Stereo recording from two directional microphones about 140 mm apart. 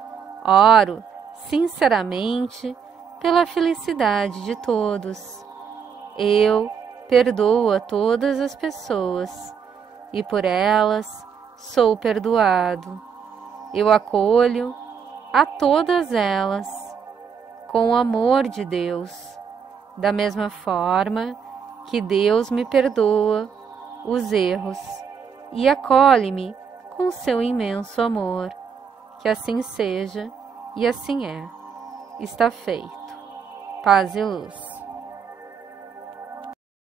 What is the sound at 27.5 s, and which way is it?
Speech, centre (ahead or behind).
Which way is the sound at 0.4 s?
5° right (ahead or behind).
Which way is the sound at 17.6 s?
5° left (ahead or behind).